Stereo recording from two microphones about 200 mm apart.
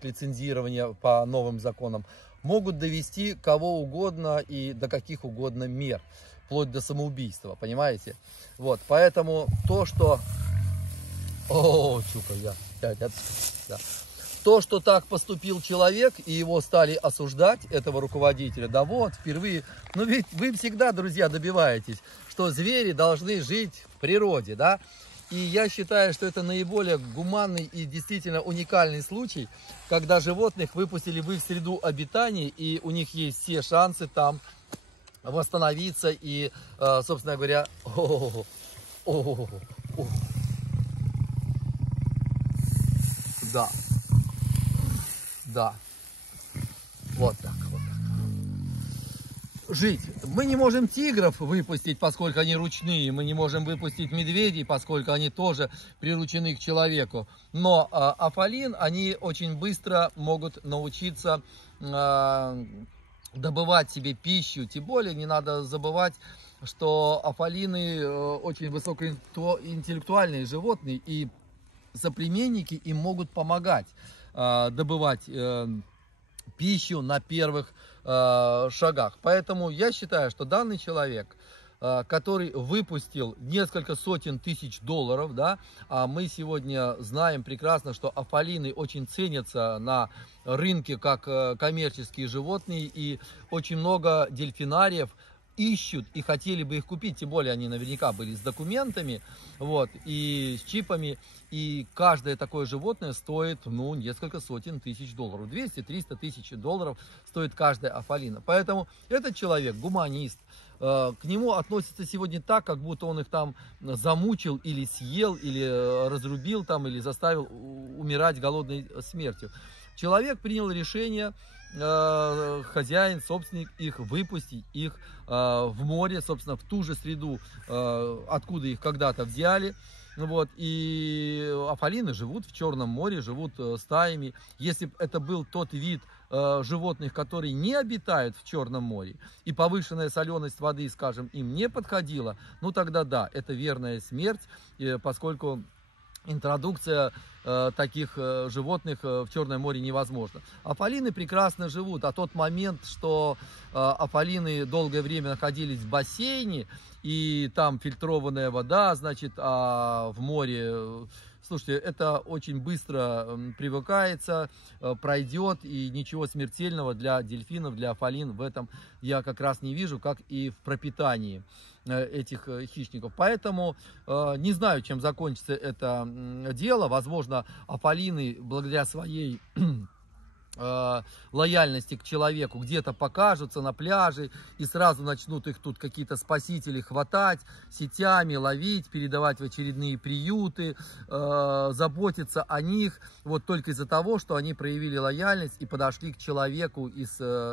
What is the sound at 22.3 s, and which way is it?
Speech, 20° right (ahead or behind).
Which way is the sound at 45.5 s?
20° right (ahead or behind).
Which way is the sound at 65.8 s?
25° right (ahead or behind).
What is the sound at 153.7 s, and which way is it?
Speech, 30° right (ahead or behind).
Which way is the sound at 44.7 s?
25° right (ahead or behind).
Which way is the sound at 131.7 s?
30° right (ahead or behind).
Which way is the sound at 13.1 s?
30° right (ahead or behind).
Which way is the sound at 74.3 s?
20° right (ahead or behind).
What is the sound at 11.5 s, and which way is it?
Speech, 20° right (ahead or behind).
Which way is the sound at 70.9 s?
20° right (ahead or behind).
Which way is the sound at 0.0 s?
15° right (ahead or behind).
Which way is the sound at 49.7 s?
15° right (ahead or behind).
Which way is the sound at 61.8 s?
25° right (ahead or behind).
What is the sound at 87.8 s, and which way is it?
Speech, 25° right (ahead or behind).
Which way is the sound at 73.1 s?
50° right (ahead or behind).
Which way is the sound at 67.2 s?
25° right (ahead or behind).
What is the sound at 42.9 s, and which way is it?
Wild animals, 10° left (ahead or behind).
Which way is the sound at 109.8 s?
30° right (ahead or behind).